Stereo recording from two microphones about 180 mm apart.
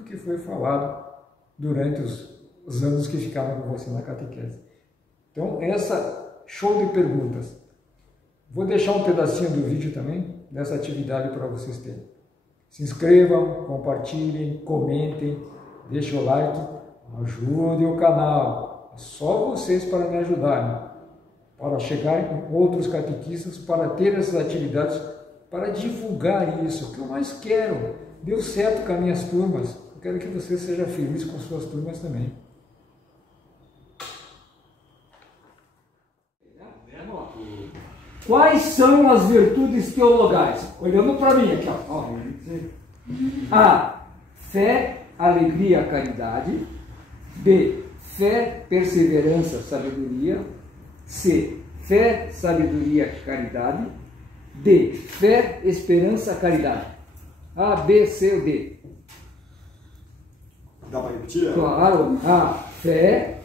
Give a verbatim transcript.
do que foi falado durante os, os anos que ficaram com você na catequese. Então, essa show de perguntas. Vou deixar um pedacinho do vídeo também, dessa atividade para vocês terem. Se inscrevam, compartilhem, comentem, deixem o like, ajudem o canal. É só vocês para me ajudarem, para chegar com outros catequistas, para ter essas atividades, para divulgar isso, o que eu mais quero. Deu certo com as minhas turmas, eu quero que você seja feliz com suas turmas também. Quais são as virtudes teologais? Olhando para mim aqui, ó. A. Fé, alegria, caridade. B. Fé, perseverança, sabedoria. C. Fé, sabedoria, caridade. D. Fé, esperança, caridade. A, B, C ou D? Dá para repetir? Claro. A. Fé,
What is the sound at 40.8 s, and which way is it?
Speech, 30° right (ahead or behind).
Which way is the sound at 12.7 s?
5° left (ahead or behind).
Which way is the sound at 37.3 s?
10° left (ahead or behind).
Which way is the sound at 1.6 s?
5° left (ahead or behind).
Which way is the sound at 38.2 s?
30° right (ahead or behind).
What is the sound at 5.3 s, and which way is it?
A man's voice, 5° left (ahead or behind).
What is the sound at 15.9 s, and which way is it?
A man's voice, 5° left (ahead or behind).